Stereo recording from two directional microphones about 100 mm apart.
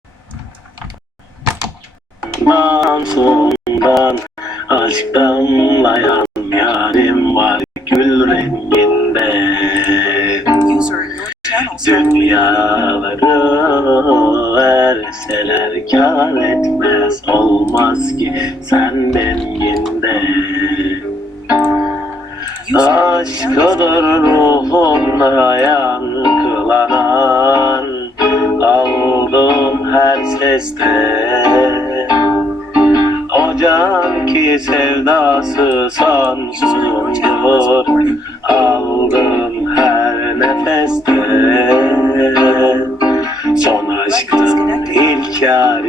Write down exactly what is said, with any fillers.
Masumdan aşktanlayan yarim var gül renginde. Dünyaları verseler kâr etmez, olmaz ki sen denginde. Aşkıdır ruhumda yankılanan, aldığım her seste. O can ki sevdası sonsuzdur, aldığım her nefeste. Son aşkın ilk yâri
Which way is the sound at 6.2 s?
40° left (ahead or behind).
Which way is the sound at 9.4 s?
45° left (ahead or behind).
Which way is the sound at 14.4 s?
15° right (ahead or behind).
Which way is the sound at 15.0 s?
40° left (ahead or behind).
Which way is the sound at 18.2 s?
40° left (ahead or behind).